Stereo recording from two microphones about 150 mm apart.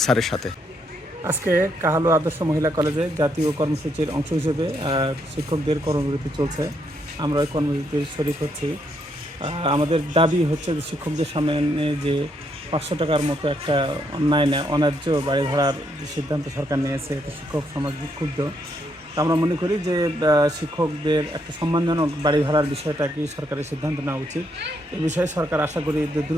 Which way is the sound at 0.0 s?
Centre (ahead or behind).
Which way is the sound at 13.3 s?
35° right (ahead or behind).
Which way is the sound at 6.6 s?
20° right (ahead or behind).